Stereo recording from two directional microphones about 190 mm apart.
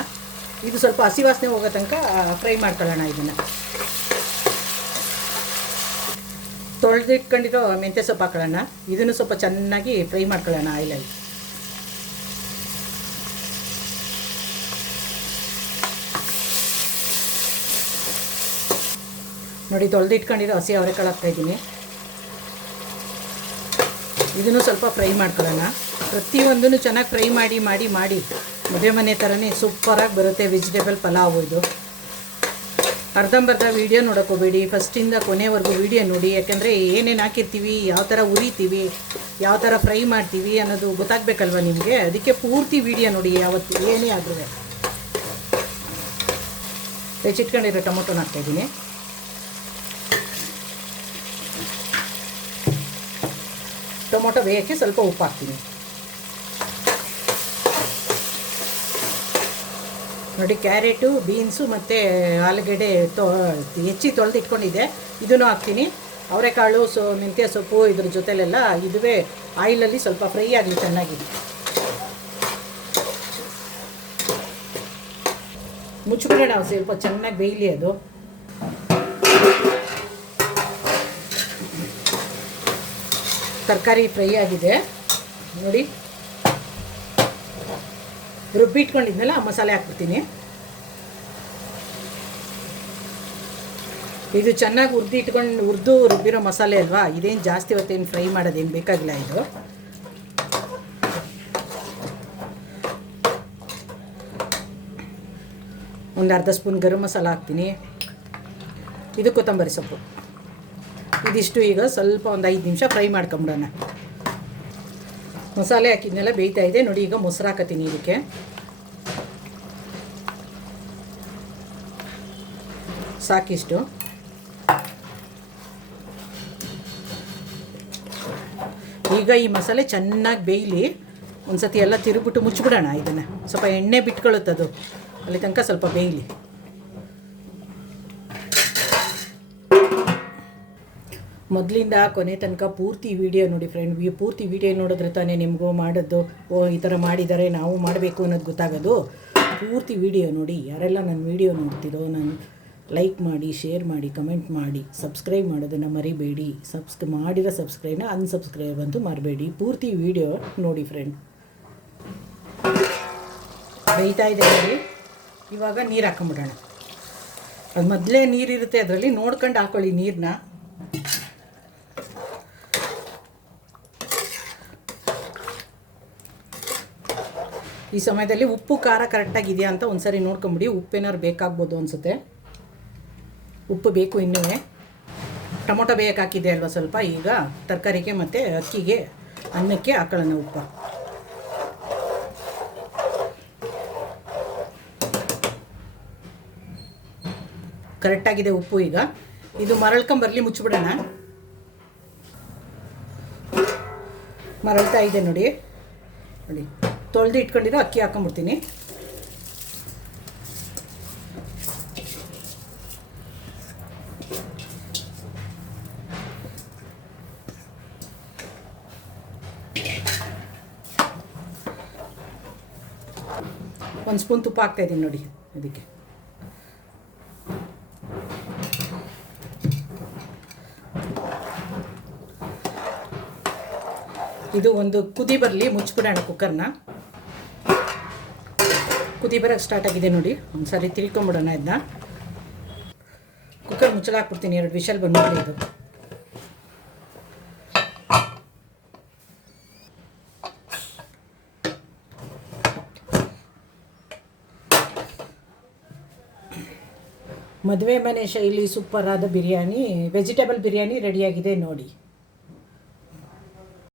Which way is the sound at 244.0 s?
55° right (ahead or behind).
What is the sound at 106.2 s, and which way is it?
A woman's voice, 55° right (ahead or behind).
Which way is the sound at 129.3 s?
65° right (ahead or behind).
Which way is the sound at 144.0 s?
40° right (ahead or behind).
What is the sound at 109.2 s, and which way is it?
A woman's voice, 55° right (ahead or behind).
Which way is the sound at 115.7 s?
65° right (ahead or behind).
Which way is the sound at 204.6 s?
65° right (ahead or behind).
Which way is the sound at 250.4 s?
10° left (ahead or behind).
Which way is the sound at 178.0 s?
65° right (ahead or behind).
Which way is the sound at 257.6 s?
30° right (ahead or behind).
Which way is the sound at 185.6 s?
60° right (ahead or behind).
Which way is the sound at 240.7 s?
65° right (ahead or behind).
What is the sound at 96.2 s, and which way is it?
A woman's voice, 60° right (ahead or behind).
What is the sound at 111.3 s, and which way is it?
A woman's voice, 60° right (ahead or behind).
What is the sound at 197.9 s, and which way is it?
A woman's voice, 65° right (ahead or behind).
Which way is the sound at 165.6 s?
65° right (ahead or behind).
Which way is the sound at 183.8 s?
60° right (ahead or behind).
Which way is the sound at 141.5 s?
45° right (ahead or behind).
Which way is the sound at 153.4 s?
45° right (ahead or behind).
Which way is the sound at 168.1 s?
65° right (ahead or behind).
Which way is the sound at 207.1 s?
60° right (ahead or behind).